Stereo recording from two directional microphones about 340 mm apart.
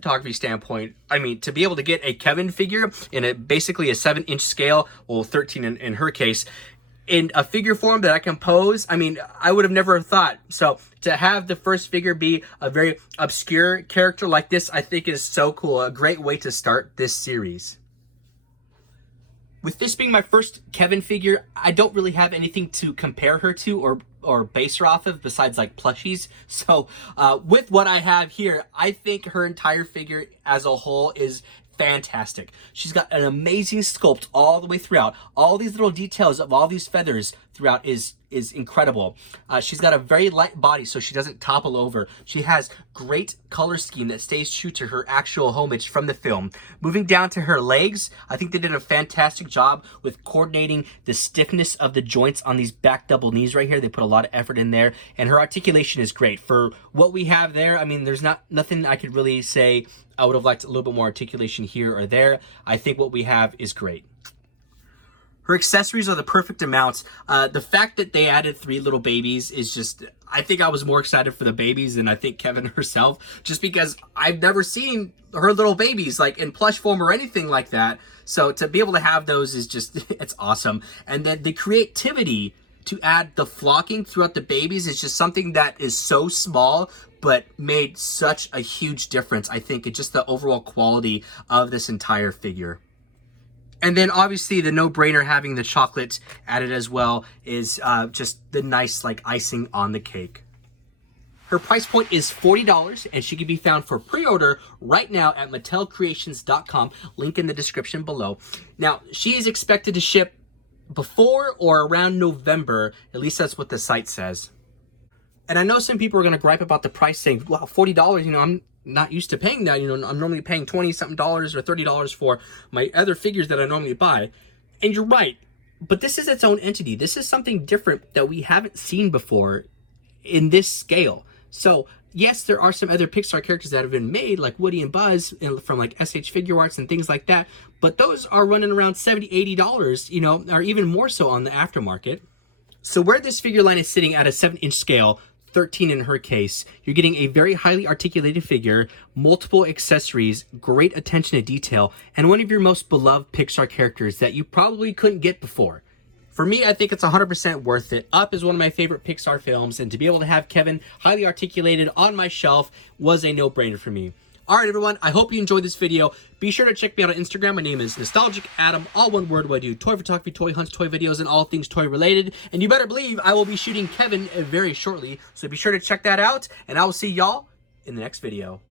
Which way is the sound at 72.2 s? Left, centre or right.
Centre.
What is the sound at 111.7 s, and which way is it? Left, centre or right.
Speech, centre.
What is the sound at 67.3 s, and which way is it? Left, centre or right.
Speech, centre.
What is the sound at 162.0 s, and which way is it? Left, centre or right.
Speech, centre.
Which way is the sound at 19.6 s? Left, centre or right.
Centre.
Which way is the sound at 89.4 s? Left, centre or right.
Centre.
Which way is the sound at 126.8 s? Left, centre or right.
Left.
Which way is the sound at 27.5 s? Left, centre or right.
Centre.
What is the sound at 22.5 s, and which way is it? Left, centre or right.
Speech, right.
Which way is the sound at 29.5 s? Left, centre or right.
Centre.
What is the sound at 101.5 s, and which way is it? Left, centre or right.
Speech, centre.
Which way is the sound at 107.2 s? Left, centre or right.
Centre.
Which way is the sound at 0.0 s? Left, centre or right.
Centre.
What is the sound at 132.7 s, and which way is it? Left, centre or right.
Speech, centre.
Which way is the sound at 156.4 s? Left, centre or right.
Centre.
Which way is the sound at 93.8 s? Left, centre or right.
Centre.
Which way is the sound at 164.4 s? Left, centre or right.
Centre.